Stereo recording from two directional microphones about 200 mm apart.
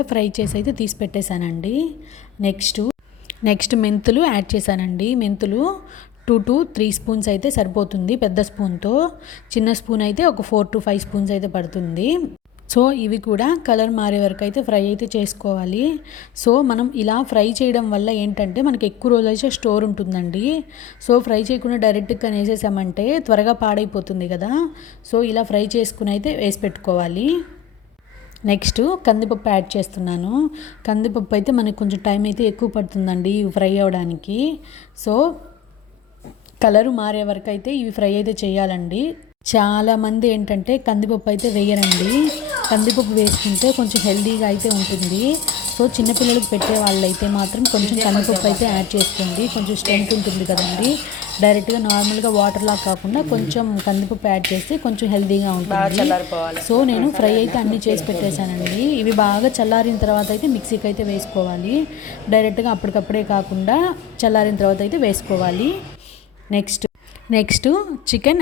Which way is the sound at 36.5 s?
40° left (ahead or behind).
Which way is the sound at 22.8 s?
40° left (ahead or behind).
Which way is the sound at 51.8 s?
35° left (ahead or behind).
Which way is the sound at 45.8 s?
35° left (ahead or behind).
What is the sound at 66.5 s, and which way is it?
A woman's voice, 40° left (ahead or behind).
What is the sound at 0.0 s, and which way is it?
A woman's voice, 40° left (ahead or behind).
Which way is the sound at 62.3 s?
40° left (ahead or behind).